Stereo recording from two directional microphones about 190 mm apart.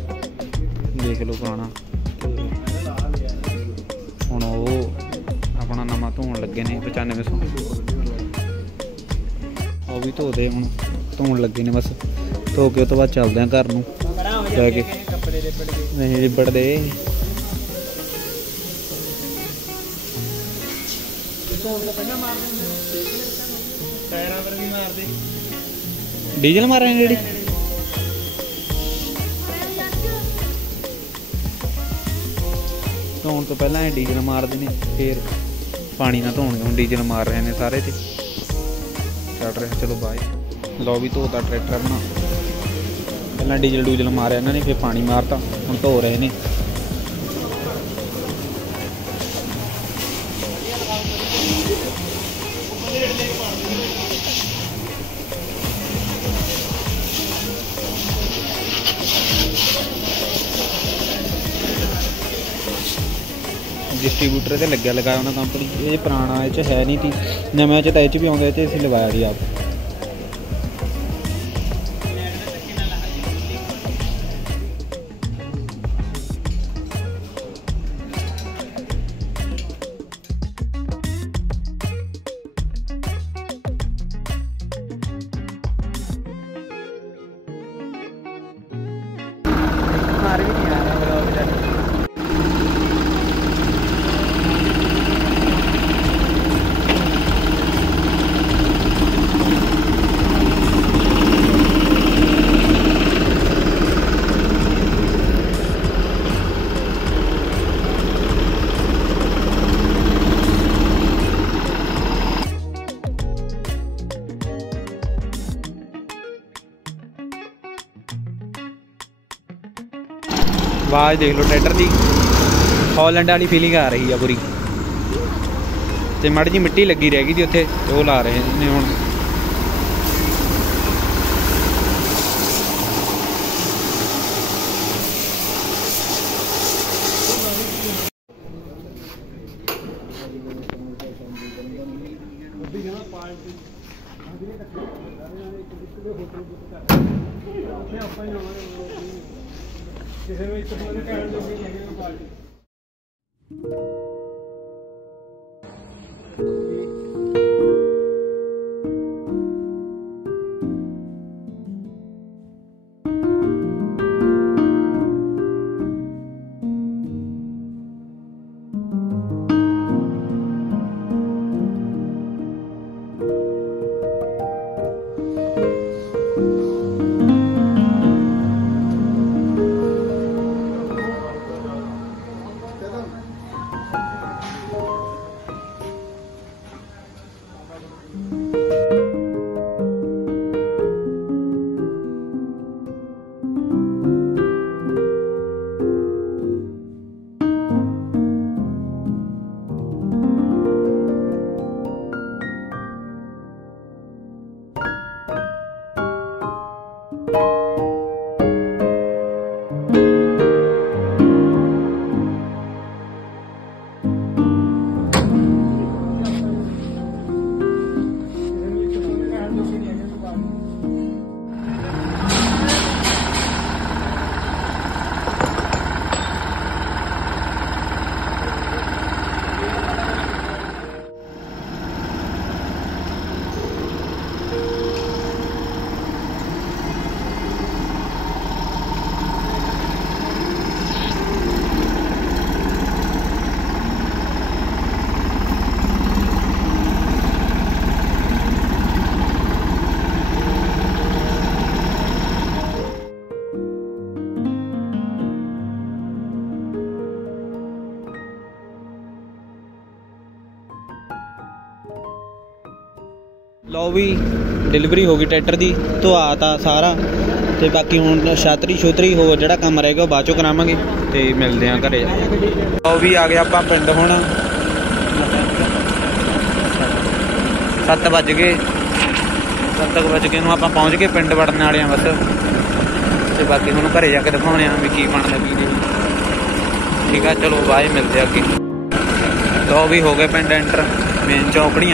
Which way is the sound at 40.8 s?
15° right (ahead or behind).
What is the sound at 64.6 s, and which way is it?
Speech, 10° right (ahead or behind).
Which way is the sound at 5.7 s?
Centre (ahead or behind).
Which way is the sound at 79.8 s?
Centre (ahead or behind).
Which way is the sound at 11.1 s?
60° right (ahead or behind).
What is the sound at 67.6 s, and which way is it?
Speech, 30° right (ahead or behind).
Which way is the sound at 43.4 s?
25° right (ahead or behind).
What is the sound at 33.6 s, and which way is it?
Speech, 30° left (ahead or behind).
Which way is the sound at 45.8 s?
35° right (ahead or behind).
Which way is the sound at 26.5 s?
50° right (ahead or behind).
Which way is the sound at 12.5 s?
55° right (ahead or behind).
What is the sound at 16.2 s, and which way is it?
Speech, 50° right (ahead or behind).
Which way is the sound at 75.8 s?
Centre (ahead or behind).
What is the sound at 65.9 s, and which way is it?
Speech, 25° right (ahead or behind).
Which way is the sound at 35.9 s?
10° left (ahead or behind).